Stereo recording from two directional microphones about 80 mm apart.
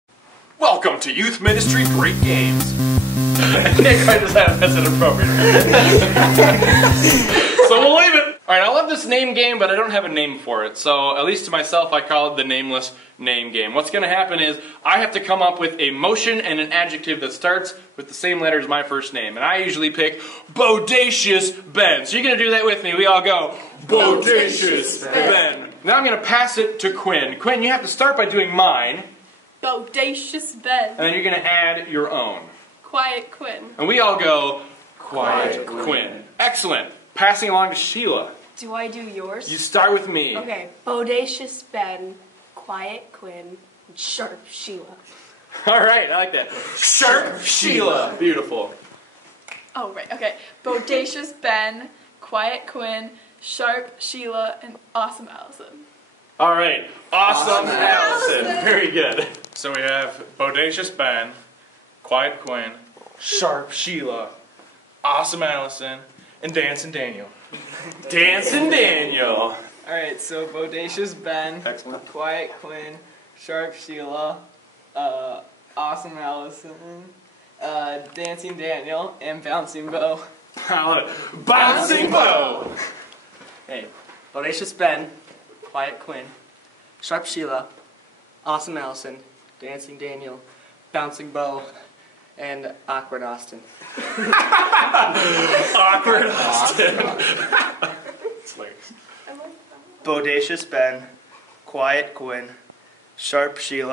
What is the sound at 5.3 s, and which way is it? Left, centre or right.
Speech, right.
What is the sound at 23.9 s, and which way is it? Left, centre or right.
A man's voice, left.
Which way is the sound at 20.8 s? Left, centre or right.
Centre.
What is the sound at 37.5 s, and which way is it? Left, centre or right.
A man's voice, left.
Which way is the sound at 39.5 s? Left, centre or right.
Left.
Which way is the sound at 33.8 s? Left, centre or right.
Left.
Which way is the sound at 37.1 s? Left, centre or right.
Left.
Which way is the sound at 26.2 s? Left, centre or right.
Centre.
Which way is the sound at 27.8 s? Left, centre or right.
Left.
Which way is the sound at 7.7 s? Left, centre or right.
Centre.